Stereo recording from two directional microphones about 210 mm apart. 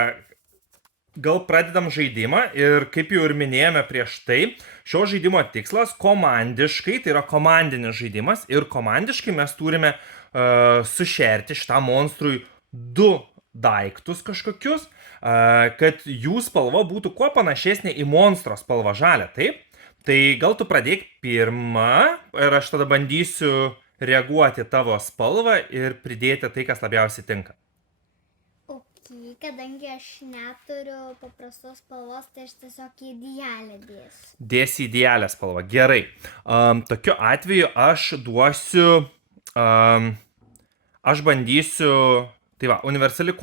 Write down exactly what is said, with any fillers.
gal pradedam žaidimą ir kaip jau ir minėjome prieš tai, šio žaidimo tikslas komandiškai, tai yra komandinis žaidimas ir komandiškai mes turime uh, sušerti šitam monstrui du daiktus kažkokius, uh, kad jų spalva būtų kuo panašesnė į monstro spalvą žalę, taip? Tai gal tu pradėk pirmą ir aš tada bandysiu reaguoti tavo spalvą ir pridėti tai, kas labiausiai tinka. Ok, kadangi aš neturiu paprastos spalvos, tai aš tiesiog idealią dėsiu. Dėsi idealią spalvą, gerai. Um, tokiu atveju aš duosiu, um, aš bandysiu, tai va, universali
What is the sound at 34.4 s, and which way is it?
Speech, 50° right (ahead or behind).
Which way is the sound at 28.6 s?
40° left (ahead or behind).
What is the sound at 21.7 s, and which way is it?
Speech, 50° right (ahead or behind).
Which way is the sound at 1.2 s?
50° right (ahead or behind).